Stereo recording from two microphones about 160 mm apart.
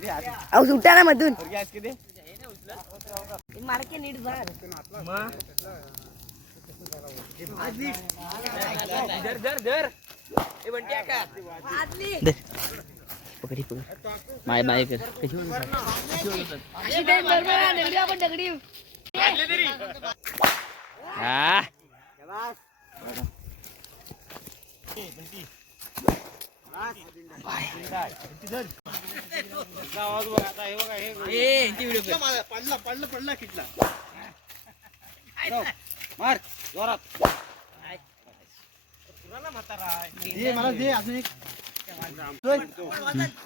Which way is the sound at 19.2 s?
15° right (ahead or behind).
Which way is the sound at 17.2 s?
70° right (ahead or behind).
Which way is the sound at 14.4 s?
30° left (ahead or behind).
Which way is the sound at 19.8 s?
30° right (ahead or behind).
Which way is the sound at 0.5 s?
20° right (ahead or behind).